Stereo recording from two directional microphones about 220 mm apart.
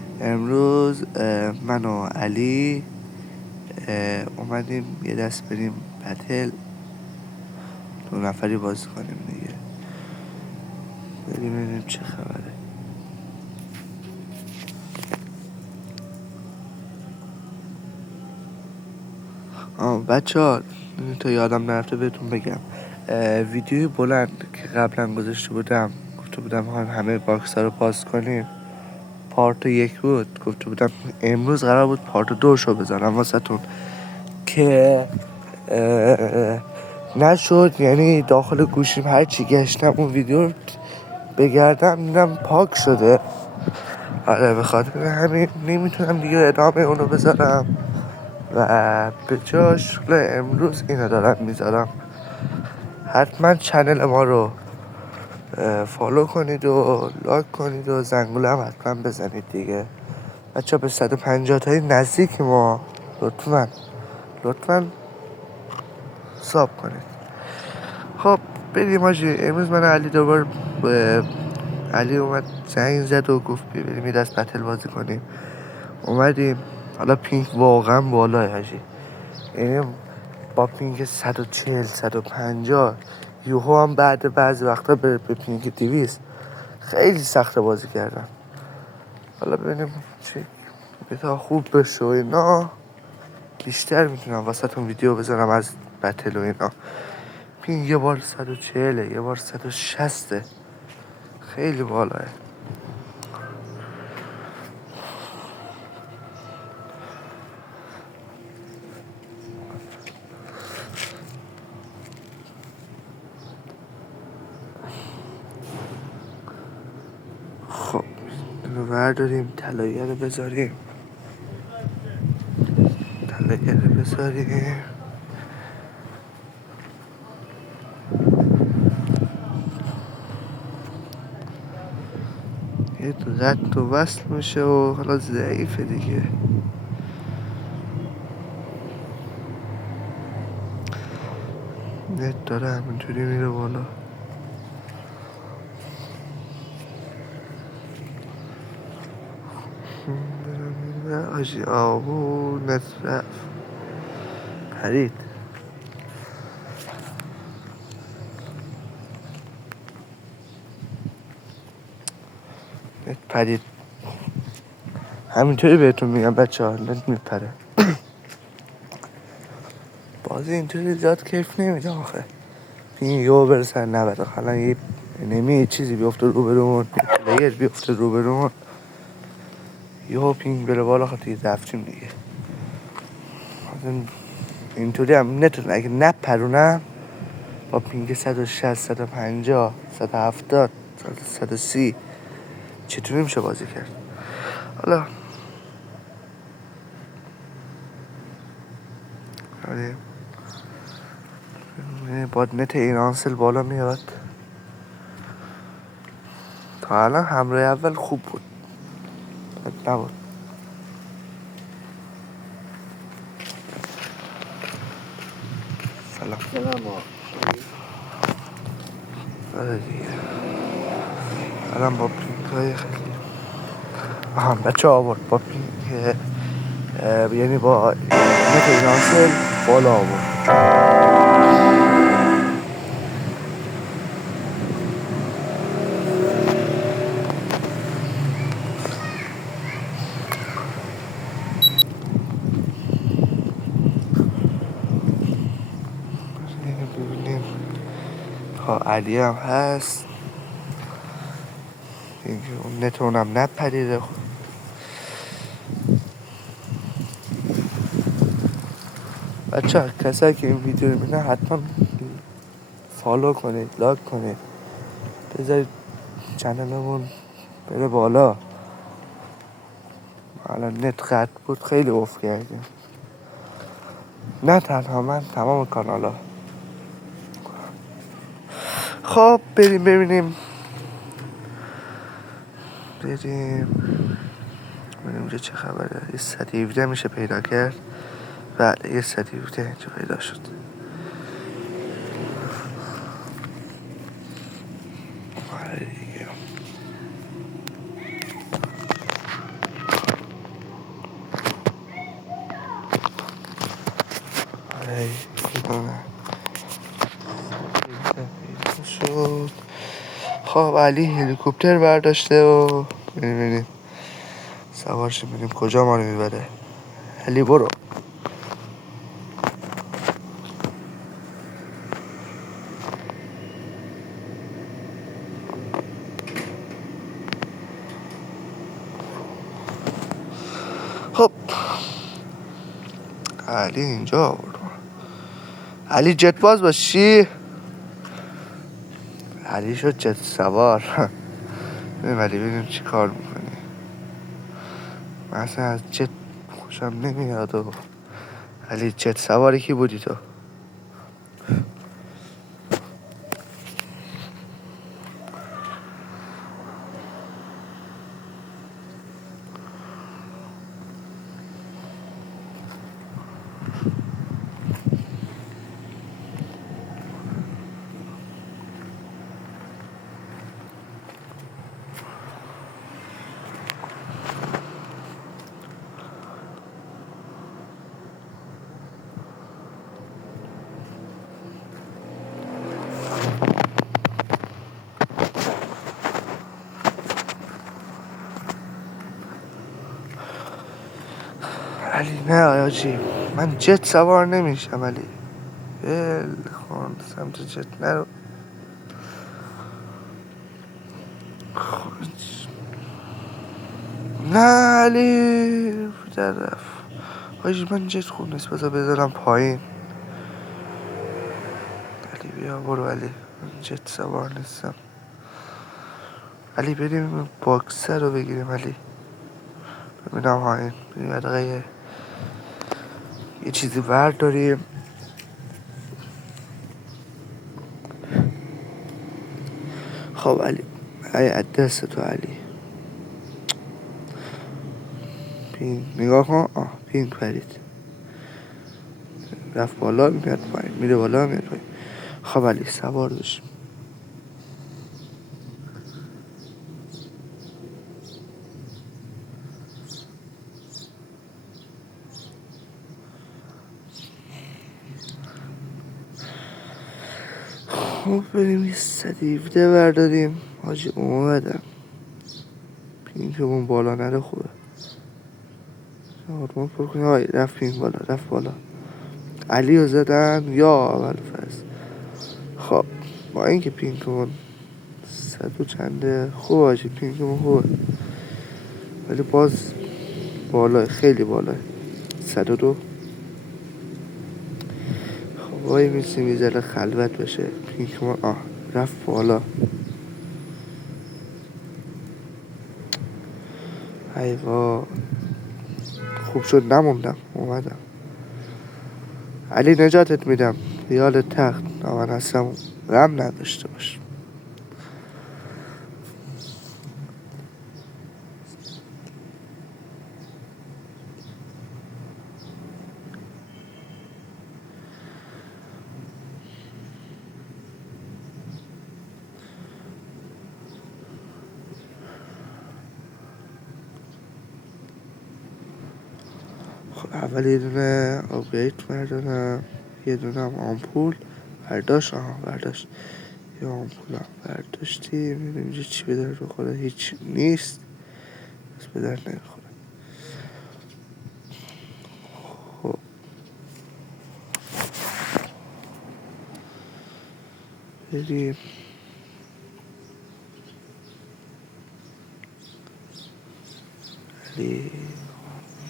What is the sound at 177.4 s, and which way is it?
Speech, centre (ahead or behind).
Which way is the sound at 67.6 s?
Centre (ahead or behind).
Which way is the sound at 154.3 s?
5° right (ahead or behind).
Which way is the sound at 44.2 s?
5° right (ahead or behind).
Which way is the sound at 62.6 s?
10° right (ahead or behind).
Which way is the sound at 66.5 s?
15° right (ahead or behind).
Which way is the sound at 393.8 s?
Centre (ahead or behind).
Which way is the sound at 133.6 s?
Centre (ahead or behind).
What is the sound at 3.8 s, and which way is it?
Speech, 5° left (ahead or behind).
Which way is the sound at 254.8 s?
Centre (ahead or behind).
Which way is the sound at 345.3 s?
Centre (ahead or behind).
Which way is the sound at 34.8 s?
20° right (ahead or behind).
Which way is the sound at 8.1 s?
5° left (ahead or behind).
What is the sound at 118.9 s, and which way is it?
Speech, 5° left (ahead or behind).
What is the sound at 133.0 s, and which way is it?
Boat, 5° right (ahead or behind).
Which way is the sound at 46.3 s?
10° right (ahead or behind).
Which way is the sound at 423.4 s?
Centre (ahead or behind).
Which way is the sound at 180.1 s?
5° right (ahead or behind).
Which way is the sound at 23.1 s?
5° left (ahead or behind).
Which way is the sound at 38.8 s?
40° right (ahead or behind).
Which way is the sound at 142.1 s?
Centre (ahead or behind).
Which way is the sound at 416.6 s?
Centre (ahead or behind).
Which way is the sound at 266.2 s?
15° right (ahead or behind).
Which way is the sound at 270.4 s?
15° right (ahead or behind).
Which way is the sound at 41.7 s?
15° right (ahead or behind).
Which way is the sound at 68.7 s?
5° right (ahead or behind).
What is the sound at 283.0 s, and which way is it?
Speech, centre (ahead or behind).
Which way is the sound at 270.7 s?
Centre (ahead or behind).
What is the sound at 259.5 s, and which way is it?
Speech, centre (ahead or behind).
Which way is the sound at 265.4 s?
35° right (ahead or behind).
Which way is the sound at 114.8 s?
10° right (ahead or behind).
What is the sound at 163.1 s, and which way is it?
Speech, 5° right (ahead or behind).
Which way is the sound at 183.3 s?
10° right (ahead or behind).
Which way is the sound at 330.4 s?
5° left (ahead or behind).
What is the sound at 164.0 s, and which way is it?
Dog, 10° right (ahead or behind).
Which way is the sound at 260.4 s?
15° right (ahead or behind).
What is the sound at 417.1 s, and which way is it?
Speech, centre (ahead or behind).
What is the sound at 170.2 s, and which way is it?
Speech, 5° right (ahead or behind).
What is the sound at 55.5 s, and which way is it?
Speech, 10° right (ahead or behind).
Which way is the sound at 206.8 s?
5° right (ahead or behind).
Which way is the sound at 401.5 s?
5° left (ahead or behind).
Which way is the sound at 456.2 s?
5° left (ahead or behind).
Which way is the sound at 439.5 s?
5° left (ahead or behind).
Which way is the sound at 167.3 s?
5° right (ahead or behind).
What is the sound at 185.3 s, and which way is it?
Speech, centre (ahead or behind).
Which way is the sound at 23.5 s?
10° right (ahead or behind).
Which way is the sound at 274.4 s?
15° right (ahead or behind).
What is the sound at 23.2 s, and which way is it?
Speech, centre (ahead or behind).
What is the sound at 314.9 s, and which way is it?
Speech, centre (ahead or behind).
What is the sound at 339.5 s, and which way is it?
Speech, centre (ahead or behind).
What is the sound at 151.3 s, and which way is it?
Speech, 20° left (ahead or behind).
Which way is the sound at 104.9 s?
10° right (ahead or behind).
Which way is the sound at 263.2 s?
20° right (ahead or behind).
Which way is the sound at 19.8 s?
5° left (ahead or behind).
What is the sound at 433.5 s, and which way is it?
Tick, 5° left (ahead or behind).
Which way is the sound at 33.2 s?
25° left (ahead or behind).